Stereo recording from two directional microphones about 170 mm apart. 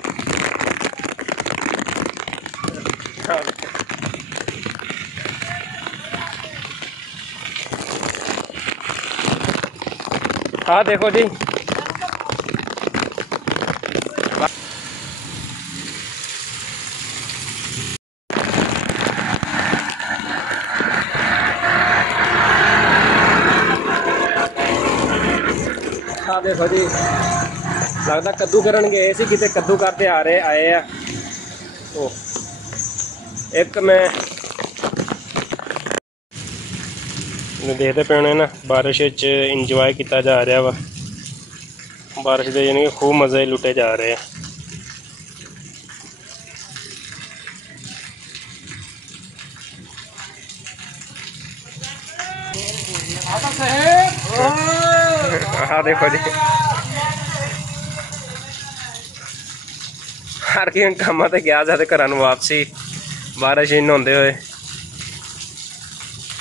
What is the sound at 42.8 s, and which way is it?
Speech, 15° left (ahead or behind).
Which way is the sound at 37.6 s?
15° left (ahead or behind).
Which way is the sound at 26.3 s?
20° left (ahead or behind).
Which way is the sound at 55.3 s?
10° left (ahead or behind).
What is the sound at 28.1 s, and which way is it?
Speech, 15° left (ahead or behind).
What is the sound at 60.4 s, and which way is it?
Speech, 15° left (ahead or behind).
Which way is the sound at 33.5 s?
15° left (ahead or behind).